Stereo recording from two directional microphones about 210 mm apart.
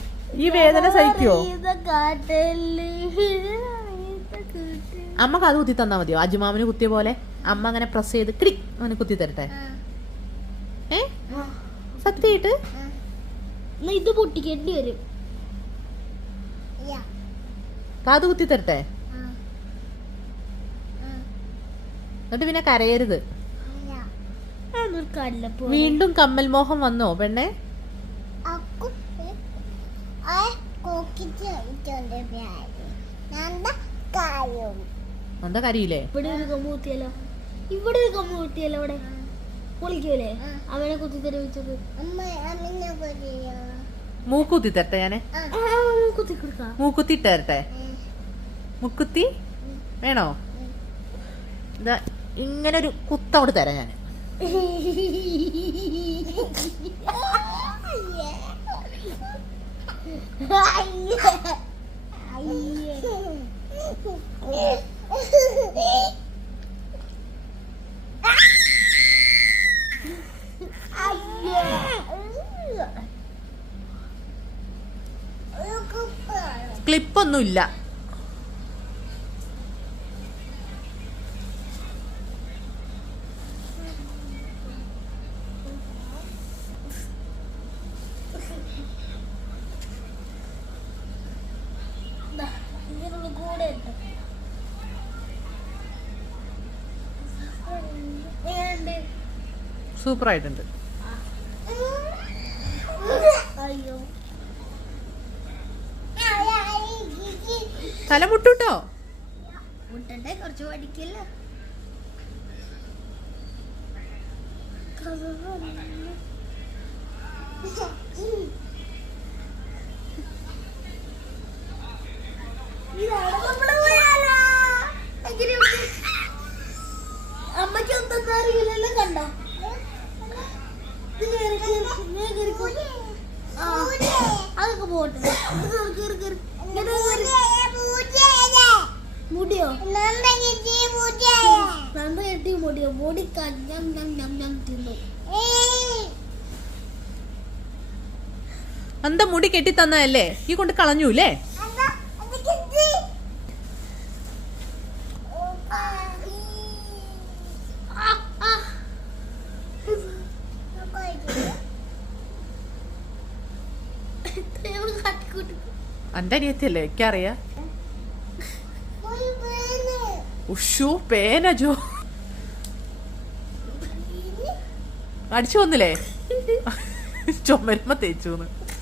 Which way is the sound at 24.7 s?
5° left (ahead or behind).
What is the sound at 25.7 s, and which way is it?
A woman's voice, 20° left (ahead or behind).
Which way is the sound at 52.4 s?
10° left (ahead or behind).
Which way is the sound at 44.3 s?
10° left (ahead or behind).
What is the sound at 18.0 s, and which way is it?
A woman's voice, 15° left (ahead or behind).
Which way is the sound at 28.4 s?
15° right (ahead or behind).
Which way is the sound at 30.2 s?
15° right (ahead or behind).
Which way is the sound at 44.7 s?
10° left (ahead or behind).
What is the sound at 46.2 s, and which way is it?
A woman's voice, 10° left (ahead or behind).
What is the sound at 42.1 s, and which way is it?
A child's voice, 15° right (ahead or behind).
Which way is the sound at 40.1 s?
5° right (ahead or behind).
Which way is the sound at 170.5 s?
5° left (ahead or behind).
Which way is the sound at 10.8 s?
20° left (ahead or behind).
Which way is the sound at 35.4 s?
20° left (ahead or behind).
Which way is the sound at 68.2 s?
10° right (ahead or behind).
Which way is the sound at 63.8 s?
15° right (ahead or behind).